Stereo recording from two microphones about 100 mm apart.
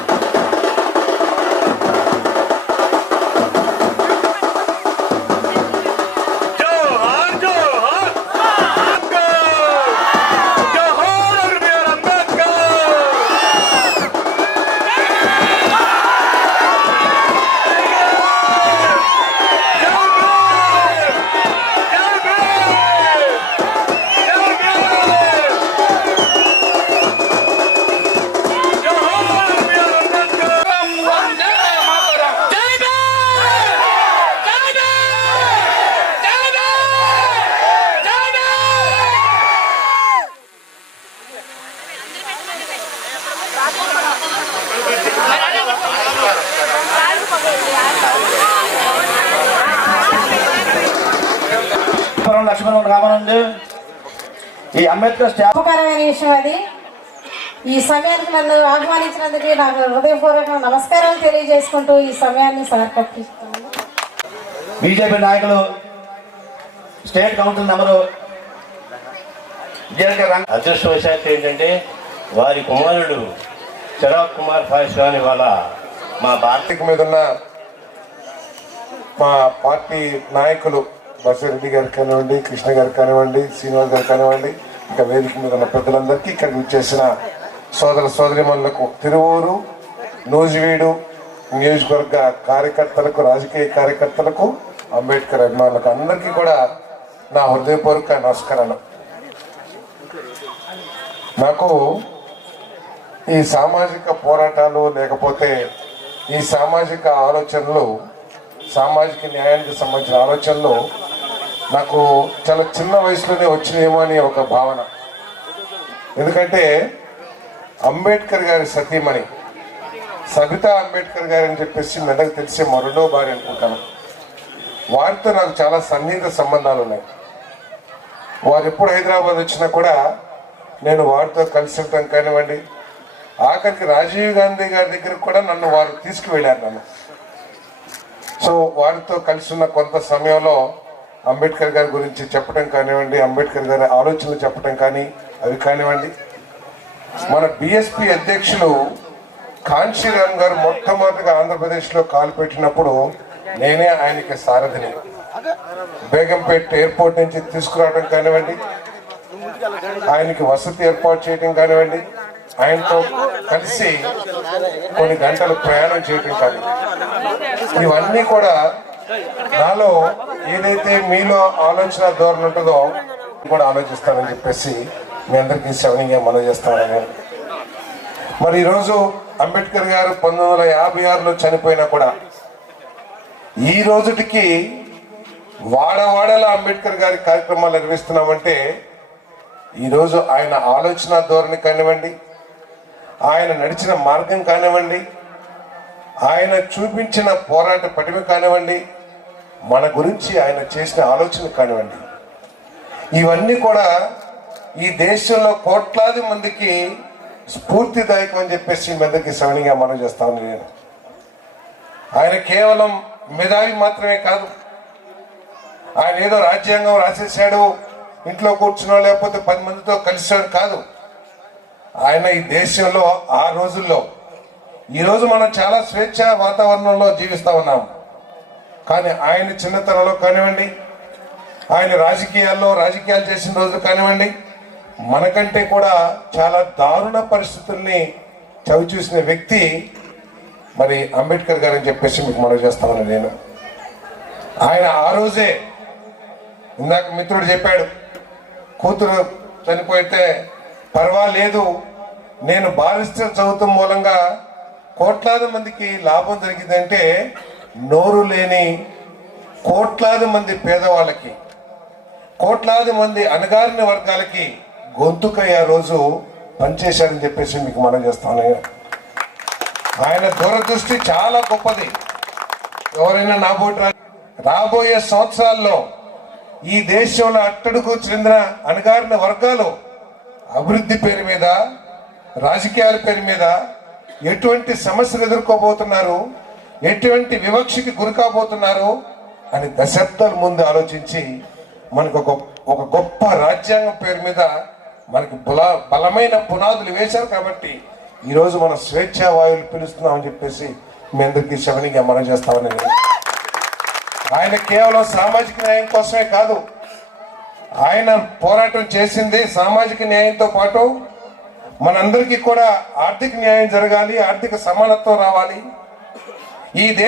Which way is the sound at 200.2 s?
35° left (ahead or behind).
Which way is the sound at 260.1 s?
30° left (ahead or behind).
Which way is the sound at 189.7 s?
30° left (ahead or behind).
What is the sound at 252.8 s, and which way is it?
Speech, 30° left (ahead or behind).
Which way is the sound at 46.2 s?
5° right (ahead or behind).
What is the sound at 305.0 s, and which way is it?
Speech, 30° left (ahead or behind).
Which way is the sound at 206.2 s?
30° left (ahead or behind).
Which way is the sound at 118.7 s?
30° left (ahead or behind).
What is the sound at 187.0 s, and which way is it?
A man's voice, 30° right (ahead or behind).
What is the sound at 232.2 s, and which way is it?
A man's voice, 30° left (ahead or behind).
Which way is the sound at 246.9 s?
30° right (ahead or behind).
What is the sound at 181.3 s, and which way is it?
A man's voice, 25° left (ahead or behind).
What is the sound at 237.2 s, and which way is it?
A man's voice, 30° left (ahead or behind).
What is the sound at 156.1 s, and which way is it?
Speech, 30° left (ahead or behind).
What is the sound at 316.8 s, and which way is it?
Speech, 30° left (ahead or behind).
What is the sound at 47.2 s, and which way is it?
Waterfall, centre (ahead or behind).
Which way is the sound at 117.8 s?
30° left (ahead or behind).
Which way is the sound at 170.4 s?
30° left (ahead or behind).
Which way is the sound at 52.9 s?
35° left (ahead or behind).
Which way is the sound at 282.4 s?
30° left (ahead or behind).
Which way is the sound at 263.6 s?
30° left (ahead or behind).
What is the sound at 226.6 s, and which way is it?
A man's voice, 35° left (ahead or behind).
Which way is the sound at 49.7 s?
25° left (ahead or behind).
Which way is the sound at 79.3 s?
30° left (ahead or behind).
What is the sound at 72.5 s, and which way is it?
A man's voice, 30° left (ahead or behind).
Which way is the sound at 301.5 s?
35° left (ahead or behind).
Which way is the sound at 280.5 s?
35° left (ahead or behind).